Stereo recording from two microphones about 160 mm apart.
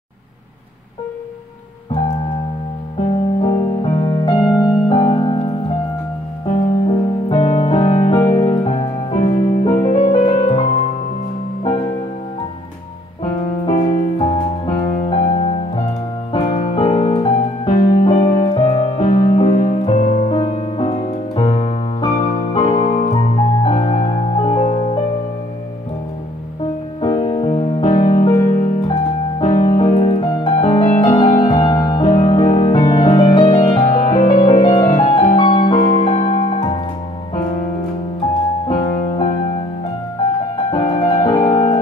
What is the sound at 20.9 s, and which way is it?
Music, 35° left (ahead or behind).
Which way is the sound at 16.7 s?
35° left (ahead or behind).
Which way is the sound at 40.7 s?
35° left (ahead or behind).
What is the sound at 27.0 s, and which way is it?
Music, 30° left (ahead or behind).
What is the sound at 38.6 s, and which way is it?
Music, 30° left (ahead or behind).